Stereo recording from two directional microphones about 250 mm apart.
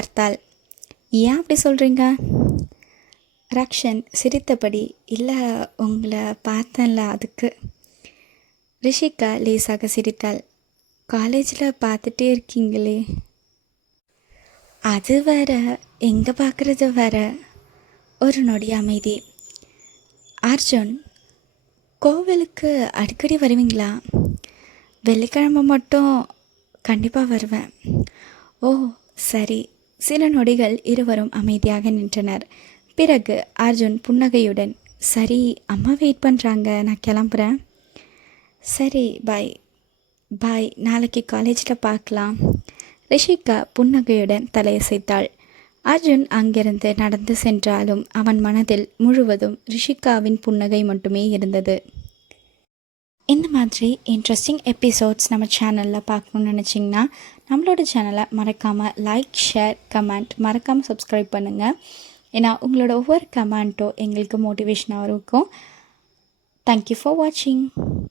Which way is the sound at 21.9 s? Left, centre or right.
Right.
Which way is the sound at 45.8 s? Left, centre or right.
Right.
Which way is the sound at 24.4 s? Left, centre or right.
Right.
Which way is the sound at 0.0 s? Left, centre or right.
Right.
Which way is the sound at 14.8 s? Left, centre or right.
Right.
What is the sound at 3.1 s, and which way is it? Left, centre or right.
Speech, right.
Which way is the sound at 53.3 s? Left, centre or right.
Right.